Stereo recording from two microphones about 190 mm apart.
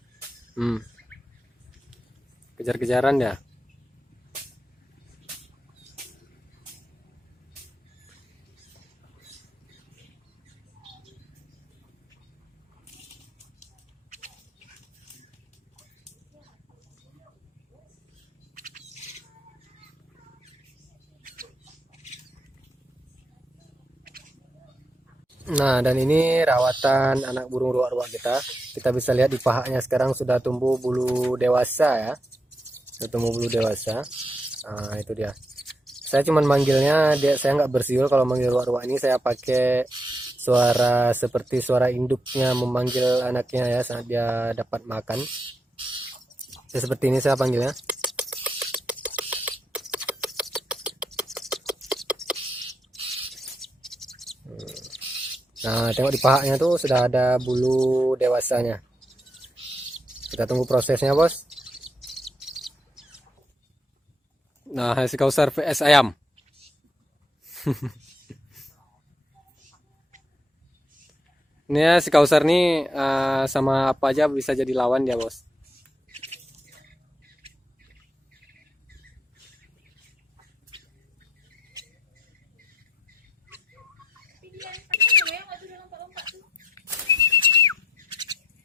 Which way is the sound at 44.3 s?
10° right (ahead or behind).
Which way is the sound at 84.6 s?
20° right (ahead or behind).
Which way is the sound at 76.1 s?
35° right (ahead or behind).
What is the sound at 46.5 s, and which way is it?
Speech, centre (ahead or behind).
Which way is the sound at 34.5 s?
5° right (ahead or behind).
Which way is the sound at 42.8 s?
20° right (ahead or behind).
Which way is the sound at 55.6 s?
5° right (ahead or behind).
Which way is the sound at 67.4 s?
Centre (ahead or behind).